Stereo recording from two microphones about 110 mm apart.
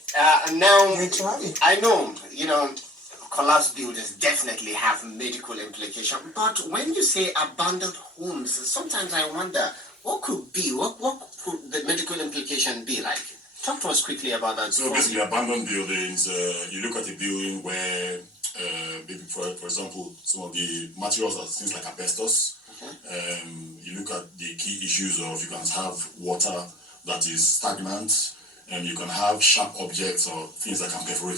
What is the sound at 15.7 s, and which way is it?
Mantra, 5° right (ahead or behind).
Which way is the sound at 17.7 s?
5° right (ahead or behind).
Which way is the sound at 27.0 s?
5° right (ahead or behind).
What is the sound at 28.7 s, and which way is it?
Speech, centre (ahead or behind).